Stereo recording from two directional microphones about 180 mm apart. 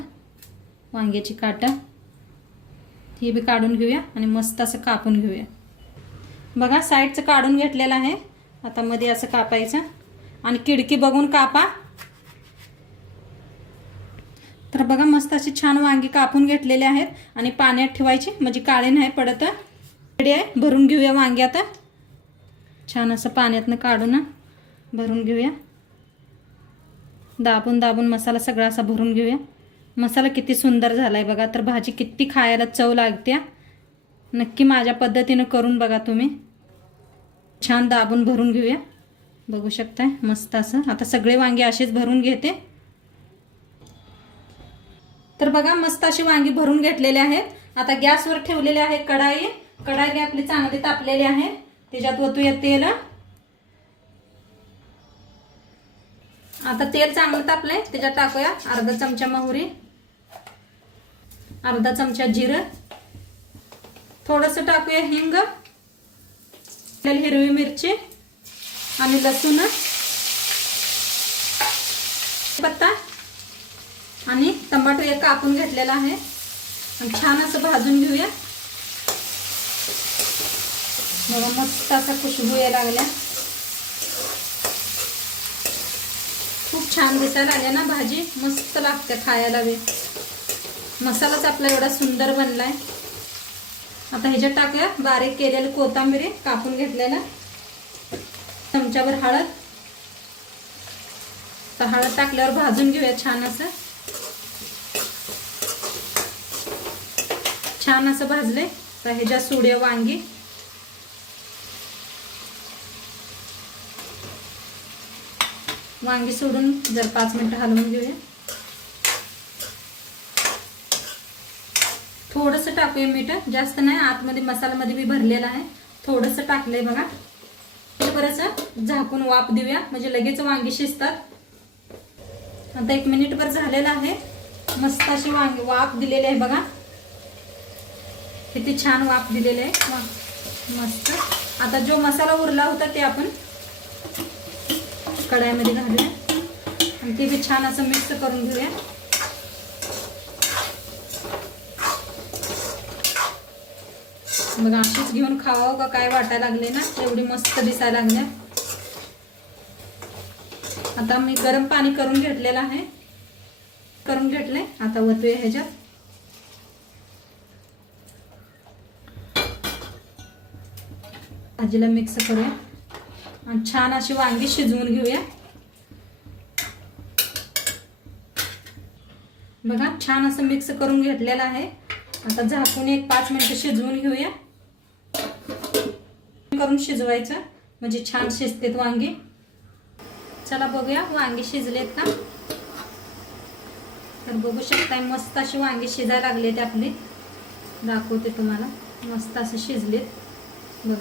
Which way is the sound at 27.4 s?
40° left (ahead or behind).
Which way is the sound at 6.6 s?
35° left (ahead or behind).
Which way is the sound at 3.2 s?
50° left (ahead or behind).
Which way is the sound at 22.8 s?
40° left (ahead or behind).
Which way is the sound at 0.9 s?
45° left (ahead or behind).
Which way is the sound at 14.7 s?
50° left (ahead or behind).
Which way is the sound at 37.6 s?
50° left (ahead or behind).